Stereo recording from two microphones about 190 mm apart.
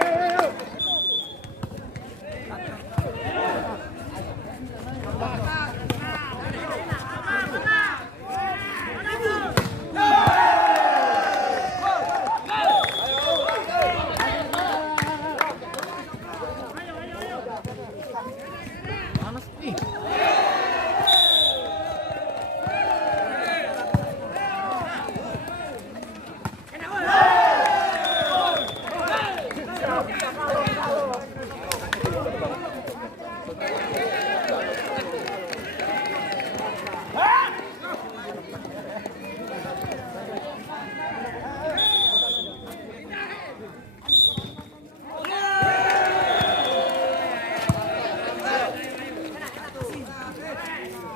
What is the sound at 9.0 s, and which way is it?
Basketball bounce, centre (ahead or behind).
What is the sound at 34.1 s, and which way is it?
Run, 50° left (ahead or behind).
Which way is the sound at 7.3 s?
Centre (ahead or behind).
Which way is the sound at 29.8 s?
15° right (ahead or behind).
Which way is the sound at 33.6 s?
55° left (ahead or behind).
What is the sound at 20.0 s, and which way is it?
Crowd, 55° left (ahead or behind).